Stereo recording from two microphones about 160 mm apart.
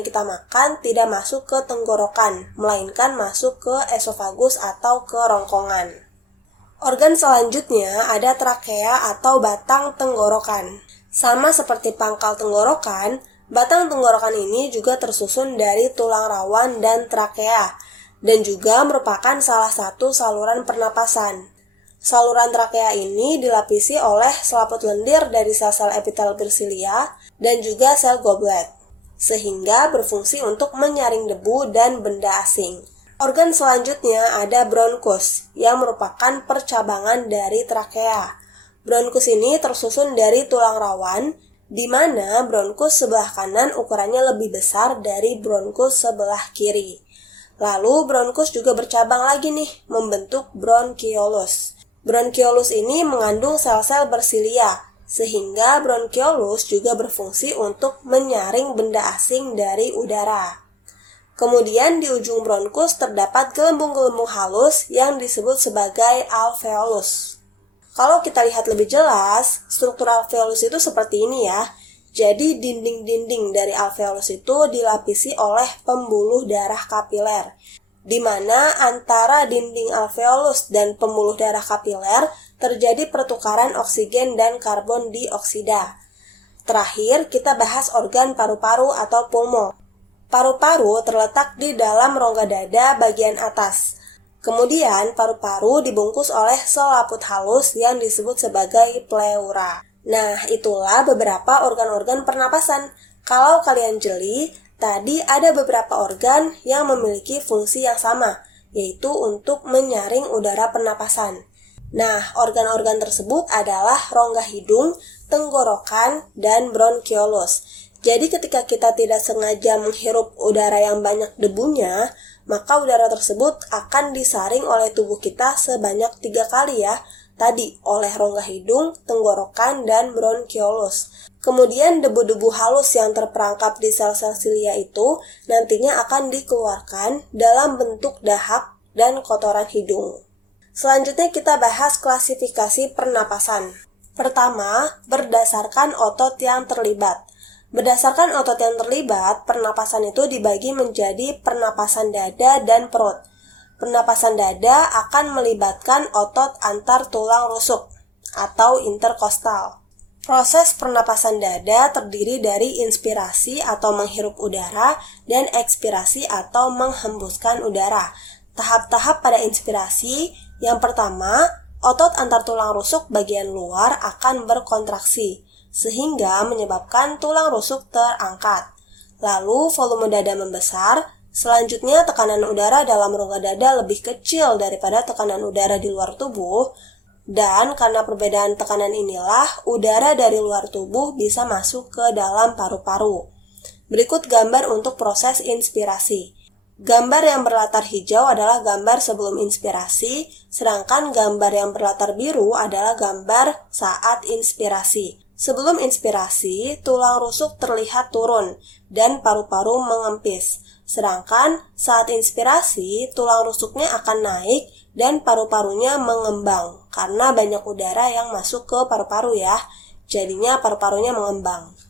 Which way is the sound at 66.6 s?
25° left (ahead or behind).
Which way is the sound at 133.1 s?
25° left (ahead or behind).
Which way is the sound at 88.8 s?
25° left (ahead or behind).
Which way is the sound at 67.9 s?
25° left (ahead or behind).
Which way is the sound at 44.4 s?
25° left (ahead or behind).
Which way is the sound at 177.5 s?
25° left (ahead or behind).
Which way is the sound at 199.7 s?
25° left (ahead or behind).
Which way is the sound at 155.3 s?
25° left (ahead or behind).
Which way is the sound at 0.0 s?
25° left (ahead or behind).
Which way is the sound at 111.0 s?
25° left (ahead or behind).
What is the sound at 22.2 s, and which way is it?
A woman's voice, 25° left (ahead or behind).